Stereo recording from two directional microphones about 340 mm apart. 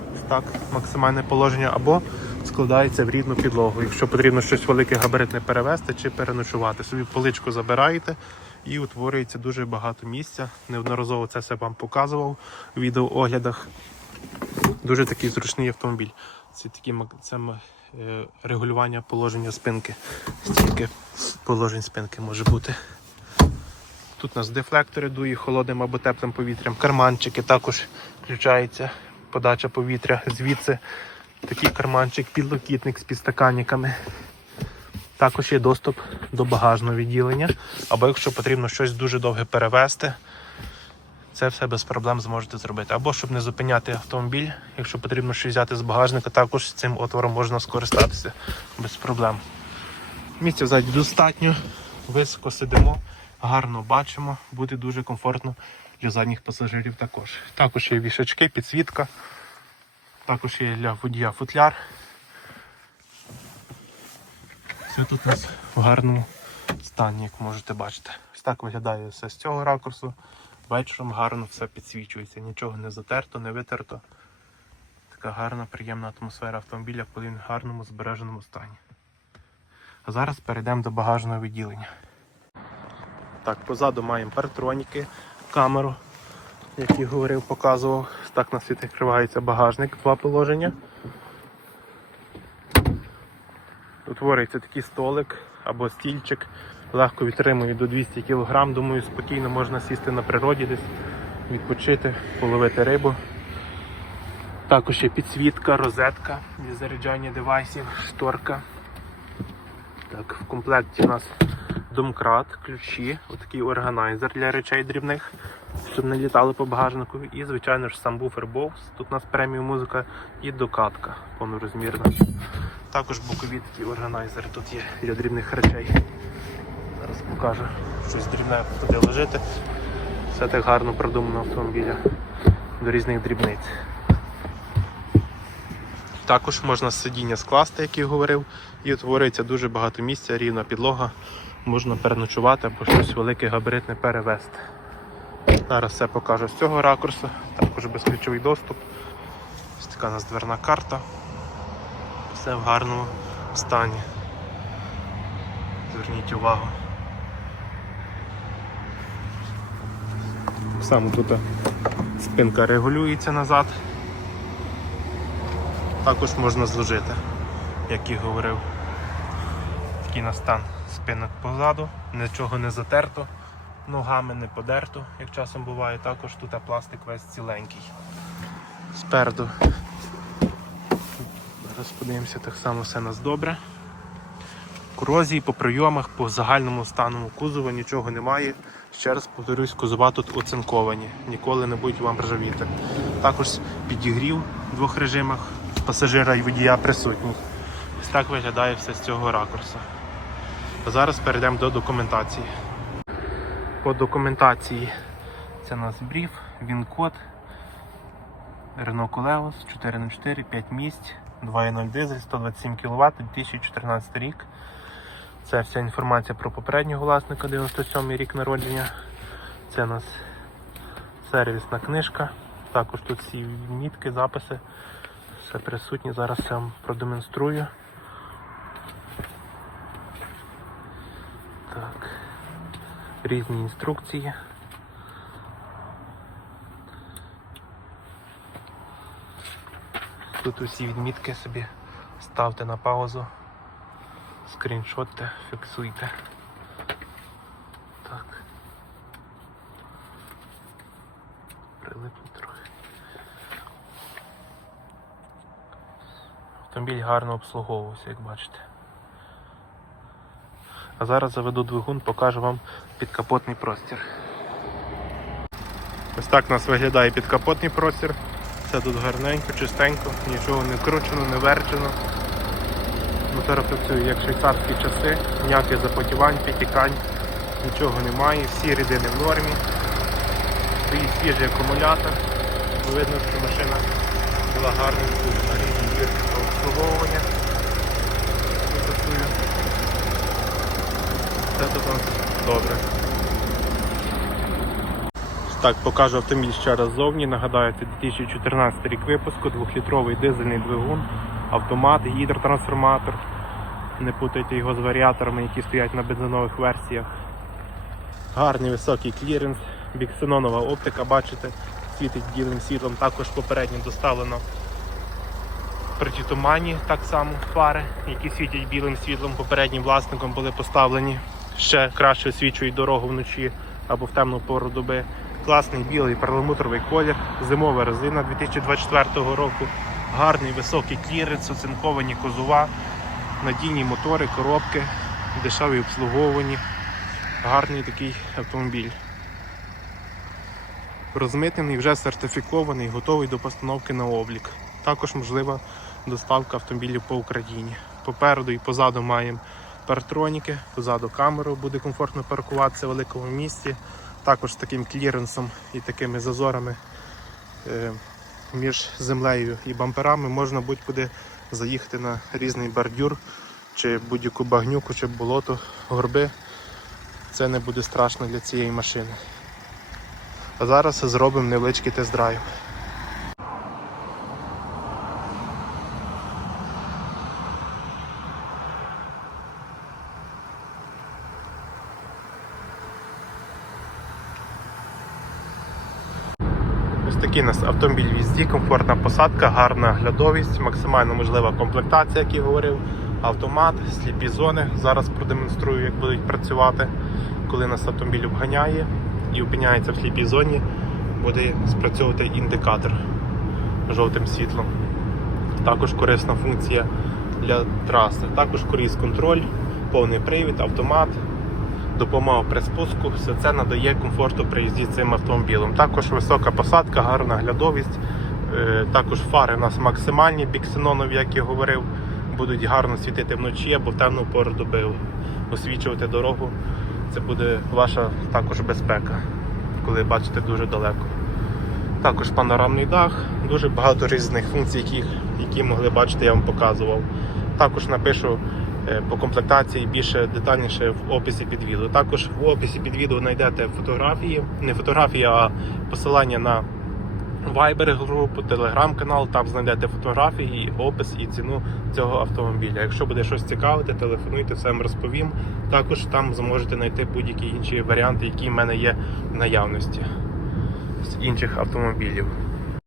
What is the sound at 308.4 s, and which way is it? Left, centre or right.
Speech, centre.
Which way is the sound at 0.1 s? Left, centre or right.
Centre.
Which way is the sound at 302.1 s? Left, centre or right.
Centre.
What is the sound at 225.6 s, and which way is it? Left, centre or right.
Speech, centre.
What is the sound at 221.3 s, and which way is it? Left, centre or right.
Speech, centre.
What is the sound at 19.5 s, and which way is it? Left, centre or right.
Speech, centre.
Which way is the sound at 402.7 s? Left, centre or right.
Centre.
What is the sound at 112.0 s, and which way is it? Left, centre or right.
Speech, centre.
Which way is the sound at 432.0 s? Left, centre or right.
Centre.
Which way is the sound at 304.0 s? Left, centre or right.
Centre.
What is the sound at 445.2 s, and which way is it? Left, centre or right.
Speech, centre.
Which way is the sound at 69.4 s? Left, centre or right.
Centre.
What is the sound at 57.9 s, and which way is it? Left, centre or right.
A man's voice, centre.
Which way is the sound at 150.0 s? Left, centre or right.
Centre.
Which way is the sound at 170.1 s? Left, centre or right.
Centre.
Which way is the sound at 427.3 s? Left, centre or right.
Centre.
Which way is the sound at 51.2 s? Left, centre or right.
Right.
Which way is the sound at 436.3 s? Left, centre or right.
Centre.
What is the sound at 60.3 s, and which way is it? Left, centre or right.
A man's voice, centre.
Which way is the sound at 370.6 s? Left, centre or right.
Centre.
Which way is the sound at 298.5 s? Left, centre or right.
Centre.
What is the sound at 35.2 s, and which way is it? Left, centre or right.
Speech, centre.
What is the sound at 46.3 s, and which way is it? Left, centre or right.
A man's voice, centre.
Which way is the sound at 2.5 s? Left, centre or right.
Centre.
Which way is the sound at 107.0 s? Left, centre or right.
Centre.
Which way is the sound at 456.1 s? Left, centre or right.
Right.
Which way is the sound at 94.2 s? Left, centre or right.
Centre.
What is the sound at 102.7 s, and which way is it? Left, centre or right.
Speech, centre.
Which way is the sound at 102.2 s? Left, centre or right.
Right.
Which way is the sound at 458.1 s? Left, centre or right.
Centre.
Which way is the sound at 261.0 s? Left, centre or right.
Centre.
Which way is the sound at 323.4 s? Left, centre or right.
Centre.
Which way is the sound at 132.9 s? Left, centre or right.
Centre.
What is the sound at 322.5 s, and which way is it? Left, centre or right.
Speech, right.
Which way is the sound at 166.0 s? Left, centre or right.
Centre.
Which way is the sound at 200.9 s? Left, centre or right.
Centre.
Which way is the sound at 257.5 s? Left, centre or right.
Centre.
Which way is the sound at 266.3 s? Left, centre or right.
Centre.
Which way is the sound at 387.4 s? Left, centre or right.
Centre.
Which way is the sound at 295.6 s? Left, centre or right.
Centre.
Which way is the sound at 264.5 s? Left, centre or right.
Left.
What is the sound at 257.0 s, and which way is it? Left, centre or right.
Speech, centre.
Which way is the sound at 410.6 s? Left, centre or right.
Right.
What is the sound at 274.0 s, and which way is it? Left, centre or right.
Speech, centre.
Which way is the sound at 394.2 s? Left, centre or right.
Centre.